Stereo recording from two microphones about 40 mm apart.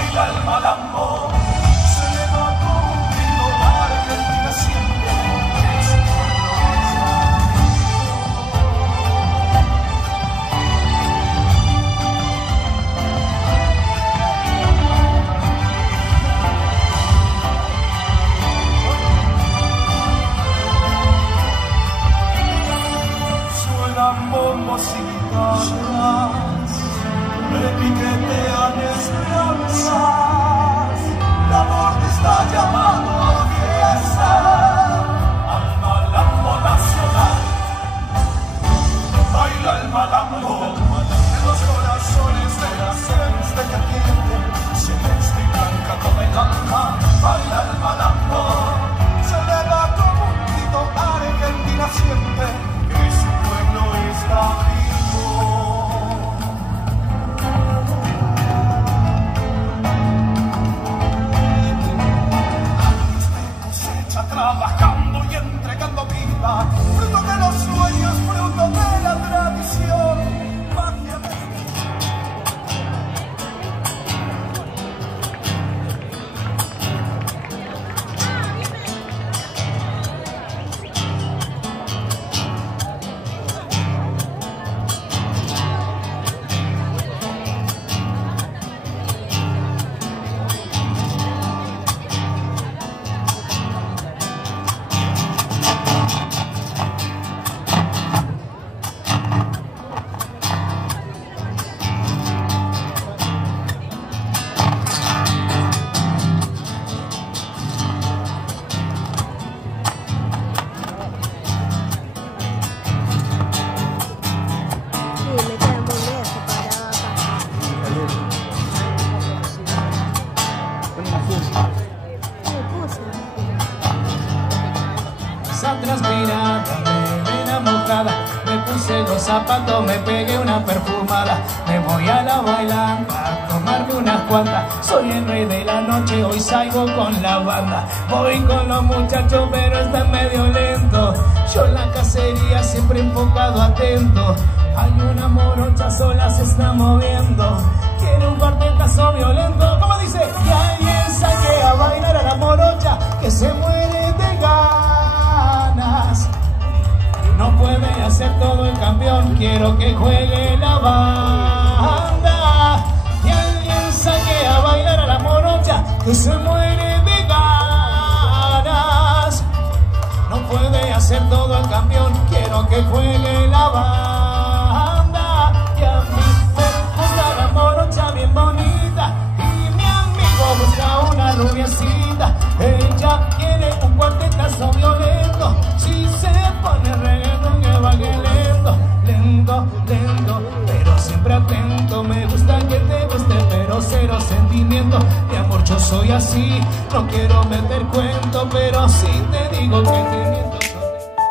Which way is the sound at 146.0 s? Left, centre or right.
Right.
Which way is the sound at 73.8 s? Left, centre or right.
Right.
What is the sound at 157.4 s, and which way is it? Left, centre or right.
Speech, right.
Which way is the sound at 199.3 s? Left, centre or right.
Right.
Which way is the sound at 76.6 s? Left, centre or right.
Right.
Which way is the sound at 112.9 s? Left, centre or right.
Right.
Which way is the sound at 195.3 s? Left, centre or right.
Right.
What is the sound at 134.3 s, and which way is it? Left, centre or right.
Speech, right.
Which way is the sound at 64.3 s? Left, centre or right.
Right.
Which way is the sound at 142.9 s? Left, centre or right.
Centre.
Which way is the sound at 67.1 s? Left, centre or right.
Right.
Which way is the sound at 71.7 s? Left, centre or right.
Right.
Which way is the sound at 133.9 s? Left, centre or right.
Right.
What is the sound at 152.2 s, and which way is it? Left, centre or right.
Speech, right.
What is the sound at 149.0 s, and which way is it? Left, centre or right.
Music, right.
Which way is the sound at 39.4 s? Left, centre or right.
Centre.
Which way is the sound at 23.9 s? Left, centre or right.
Right.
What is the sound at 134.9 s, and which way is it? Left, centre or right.
Music, right.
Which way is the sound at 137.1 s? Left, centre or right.
Right.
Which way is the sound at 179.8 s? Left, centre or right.
Centre.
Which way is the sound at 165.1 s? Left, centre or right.
Right.